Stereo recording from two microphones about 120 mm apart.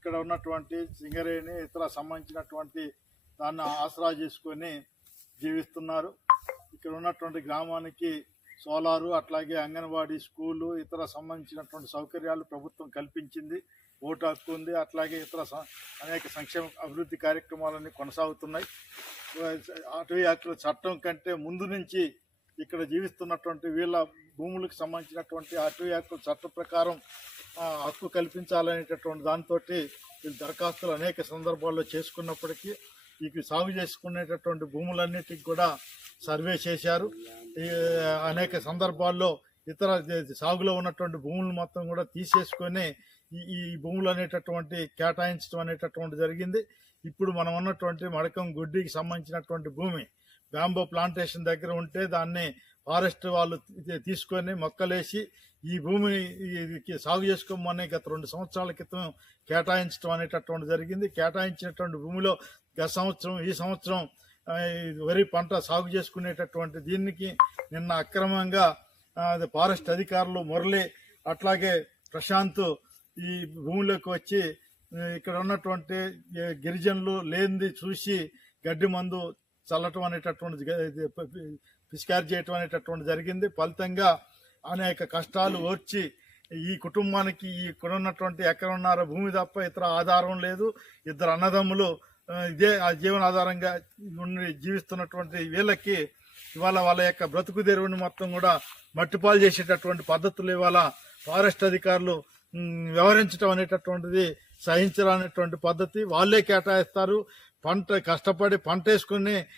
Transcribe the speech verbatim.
ఇక్కడ ఉన్నటువంటి సింగరేణి ఇతర సంబంధించినటువంటి దాన్ని ఆసరా చేసుకొని జీవిస్తున్నారు. ఇక్కడ ఉన్నటువంటి గ్రామానికి సోలారు అట్లాగే అంగన్వాడీ స్కూలు ఇతర సంబంధించినటువంటి సౌకర్యాలు ప్రభుత్వం కల్పించింది. ఓటు హక్కు ఉంది. అట్లాగే ఇతర అనేక సంక్షేమ అభివృద్ధి కార్యక్రమాలన్నీ కొనసాగుతున్నాయి. అటవీ హక్కుల చట్టం కంటే ముందు నుంచి ఇక్కడ జీవిస్తున్నటువంటి వీళ్ళ భూములకు సంబంధించినటువంటి అటవీ హక్కుల చట్టం ప్రకారం హక్కు కల్పించాలనేటటువంటి దాంతో వీళ్ళు దరఖాస్తులు అనేక సందర్భాల్లో చేసుకున్నప్పటికీ ఇవి సాగు చేసుకునేటటువంటి భూములన్నిటికి కూడా సర్వే చేశారు. అనేక సందర్భాల్లో ఇతర సాగులో ఉన్నటువంటి భూములు మొత్తం కూడా తీసేసుకొని ఈ భూములు అనేటటువంటి కేటాయించడం అనేటటువంటి జరిగింది. ఇప్పుడు మనం ఉన్నటువంటి మడకం గుడ్డికి సంబంధించినటువంటి భూమి బ్యాంబో ప్లాంటేషన్ దగ్గర ఉంటే దాన్ని ఫారెస్ట్ వాళ్ళు తీసుకొని మొక్కలేసి ఈ భూమిని సాగు చేసుకోమని గత రెండు సంవత్సరాల క్రితం కేటాయించడం అనేటటువంటి జరిగింది. కేటాయించినటువంటి భూమిలో గత సంవత్సరం ఈ సంవత్సరం వరి పంట సాగు చేసుకునేటటువంటి దీనికి నిన్న అక్రమంగా ఫారెస్ట్ అధికారులు మురళి అట్లాగే ప్రశాంత్ ఈ భూమిలోకి వచ్చి ఇక్కడ ఉన్నటువంటి గిరిజనులు లేనిది చూసి గడ్డి మందు చల్లటం అనేటటువంటి పిచికారి చేయటం అనేటటువంటి జరిగింది. ఫలితంగా అనేక కష్టాలు ఓర్చి ఈ కుటుంబానికి ఇక్కడ ఉన్నటువంటి ఎకరన్నర భూమి తప్ప ఇతర ఆధారం లేదు. ఇద్దరు అన్నదమ్ములు ఇదే జీవనాధారంగా ఉండి జీవిస్తున్నటువంటి వీళ్ళకి ఇవాళ వాళ్ళ యొక్క బ్రతుకు తెరువుని మొత్తం కూడా మట్టిపాలు చేసేటటువంటి పద్ధతులు ఇవాళ ఫారెస్ట్ అధికారులు వ్యవహరించడం అనేటటువంటిది సహించాలనేటువంటి పద్ధతి. వాళ్ళే కేటాయిస్తారు. పంట కష్టపడి పంట వేసుకుని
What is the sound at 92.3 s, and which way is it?
A man's voice, 20° right (ahead or behind).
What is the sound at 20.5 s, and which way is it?
Speech, centre (ahead or behind).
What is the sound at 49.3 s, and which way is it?
Speech, 10° right (ahead or behind).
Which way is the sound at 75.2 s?
20° left (ahead or behind).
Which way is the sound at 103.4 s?
Centre (ahead or behind).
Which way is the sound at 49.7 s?
5° left (ahead or behind).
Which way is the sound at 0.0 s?
10° left (ahead or behind).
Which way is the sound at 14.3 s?
5° right (ahead or behind).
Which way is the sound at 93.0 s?
10° right (ahead or behind).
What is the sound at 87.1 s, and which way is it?
Speech, centre (ahead or behind).